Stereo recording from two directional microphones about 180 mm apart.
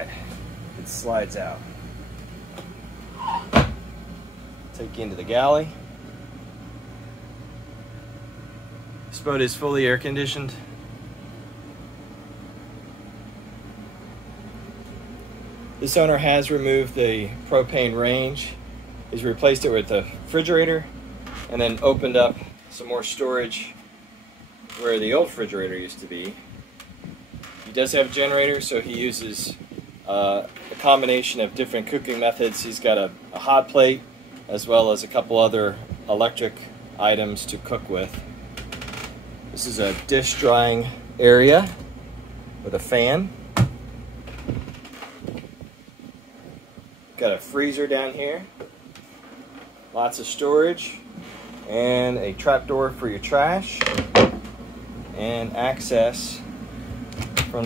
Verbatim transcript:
it slides out. Take you into the galley. This boat is fully air conditioned. This owner has removed the propane range. He's replaced it with a refrigerator and then opened up some more storage where the old refrigerator used to be. He does have a generator, so he uses uh, a combination of different cooking methods. He's got a, a hot plate as well as a couple other electric items to cook with. This is a dish drying area with a fan. Got a freezer down here, lots of storage, and a trapdoor for your trash, and access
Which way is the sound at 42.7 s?
15° right (ahead or behind).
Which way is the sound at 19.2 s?
35° right (ahead or behind).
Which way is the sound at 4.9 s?
5° right (ahead or behind).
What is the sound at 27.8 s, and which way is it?
Speech, 25° right (ahead or behind).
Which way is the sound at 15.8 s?
40° right (ahead or behind).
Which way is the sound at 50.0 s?
25° right (ahead or behind).